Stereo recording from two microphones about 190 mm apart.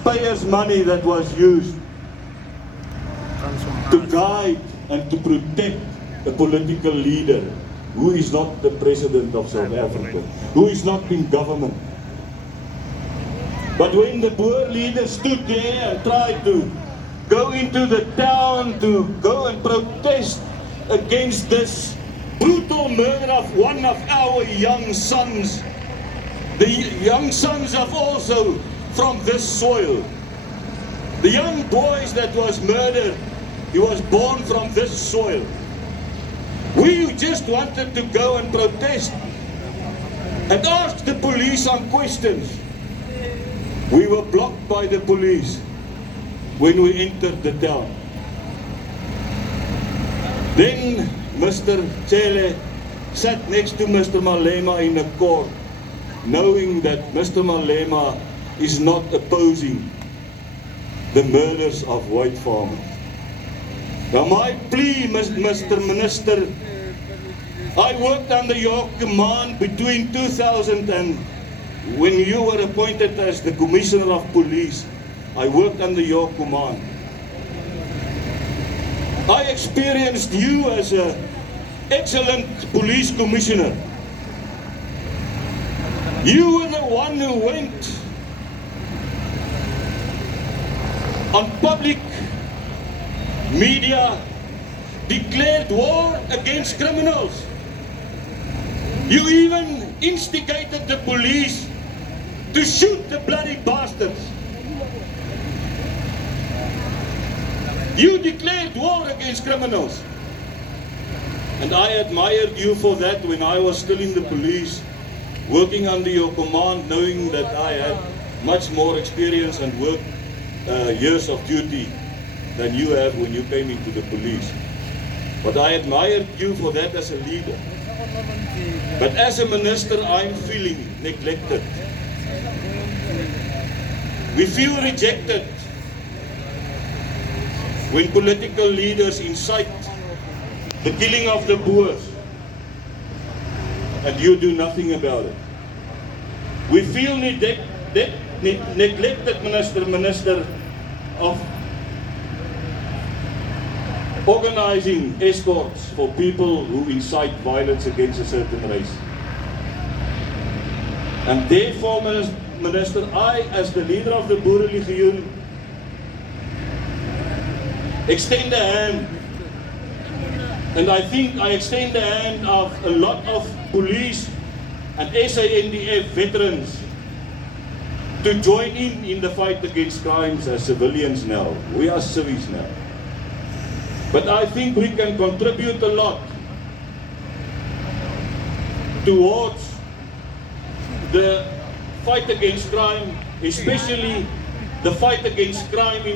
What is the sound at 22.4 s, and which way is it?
A man's voice, 50° left (ahead or behind).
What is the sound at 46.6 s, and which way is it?
A man's voice, 60° left (ahead or behind).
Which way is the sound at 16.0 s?
30° right (ahead or behind).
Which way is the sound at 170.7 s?
45° left (ahead or behind).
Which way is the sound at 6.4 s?
55° right (ahead or behind).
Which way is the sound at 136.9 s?
60° left (ahead or behind).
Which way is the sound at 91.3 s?
60° left (ahead or behind).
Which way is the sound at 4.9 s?
40° right (ahead or behind).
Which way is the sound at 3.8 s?
20° right (ahead or behind).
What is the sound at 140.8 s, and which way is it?
A man's voice, 50° left (ahead or behind).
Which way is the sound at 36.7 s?
60° left (ahead or behind).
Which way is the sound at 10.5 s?
40° right (ahead or behind).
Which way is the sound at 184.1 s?
45° left (ahead or behind).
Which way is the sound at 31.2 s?
60° left (ahead or behind).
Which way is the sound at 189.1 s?
45° left (ahead or behind).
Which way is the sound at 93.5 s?
60° left (ahead or behind).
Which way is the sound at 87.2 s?
60° left (ahead or behind).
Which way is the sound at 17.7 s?
5° left (ahead or behind).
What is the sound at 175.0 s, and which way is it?
Speech, 45° left (ahead or behind).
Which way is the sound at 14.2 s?
55° right (ahead or behind).